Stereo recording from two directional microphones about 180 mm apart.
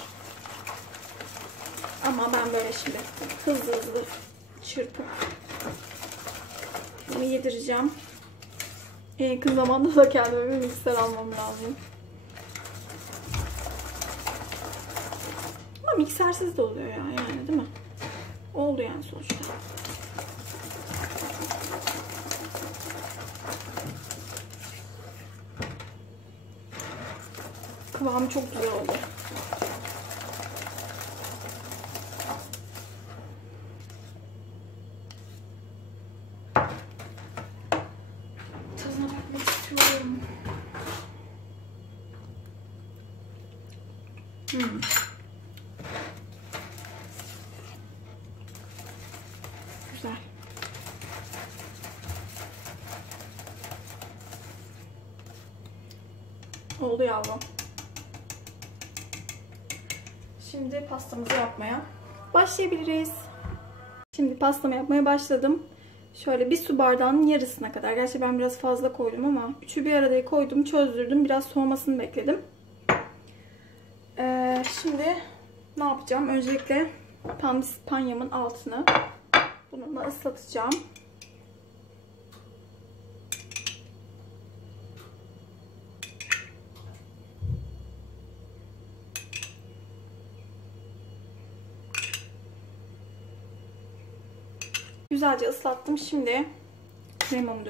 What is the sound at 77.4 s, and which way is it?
Speech, 35° right (ahead or behind).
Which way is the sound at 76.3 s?
55° right (ahead or behind).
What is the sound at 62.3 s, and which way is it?
Speech, 40° right (ahead or behind).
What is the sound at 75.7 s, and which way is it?
A woman's voice, 40° right (ahead or behind).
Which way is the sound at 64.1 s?
40° right (ahead or behind).